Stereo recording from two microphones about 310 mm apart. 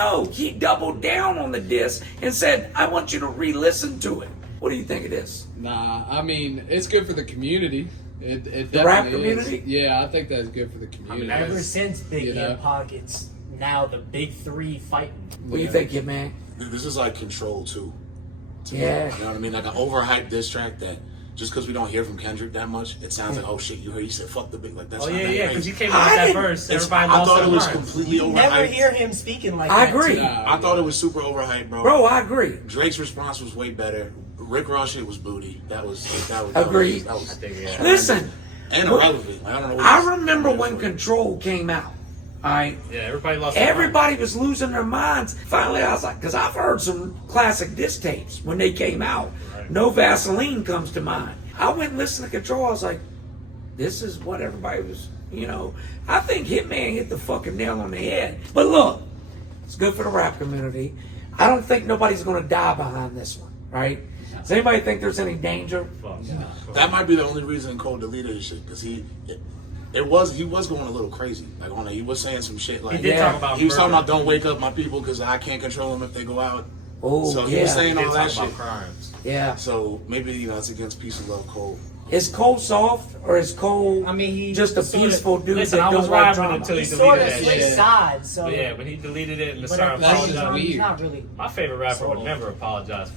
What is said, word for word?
No, he doubled down on the disc and said, I want you to re-listen to it. What do you think it is? Nah, I mean, it's good for the community. It, it the rap community? Is. Yeah, I think that's good for the community. I mean, ever since Biggie you know? and Pac, it's now the big three fighting. What do you think, yeah, man? This is like Control too. To yeah. Me. You know what I mean? Like an overhyped diss track that just because we don't hear from Kendrick that much, it sounds like, oh shit, you heard he said fuck the big, like that's. Oh yeah, yeah, because you came up with that verse. Everybody I thought it was heart. completely you overhyped. You never hear him speaking like I that. I agree. Nah, I thought it was super overhyped, bro. Bro, I agree. Drake's response was way better. Rick Ross shit was booty. That was that was. Agreed. That was, that was, yeah. Listen, and irrelevant. Like, I don't know. I remember when Control came out. All right. Yeah, everybody lost. Everybody was losing their minds. Finally, I was like, because I've heard some classic diss tapes when they came out. Right. No Vaseline comes to mind. I went and listened to Control. I was like, this is what everybody was. You know, I think Hitman hit the fucking nail on the head. But look, it's good for the rap community. I don't think nobody's going to die behind this one, right? Does anybody think there's any danger? Yeah. That might be the only reason Cole deleted his shit, because he, it, it was he was going a little crazy. Like on it, he was saying some shit like he did yeah. talk about. He was talking about don't wake up my people because I can't control them if they go out. Oh, so he yeah. was saying all that shit. Crimes. Yeah. So maybe you know it's against peace and love, Cole. Is Cole soft or is Cole? I mean, he just a peaceful dude listen, that don't like drama. Until he, he deleted sort of that switched sides. So yeah, when he deleted it and the started apologizing, he's not really. My favorite rapper would never apologize for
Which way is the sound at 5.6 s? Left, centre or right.
Right.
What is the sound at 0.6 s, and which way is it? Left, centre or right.
Speech, centre.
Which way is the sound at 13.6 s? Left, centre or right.
Right.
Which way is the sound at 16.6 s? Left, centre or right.
Centre.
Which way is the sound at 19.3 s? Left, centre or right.
Centre.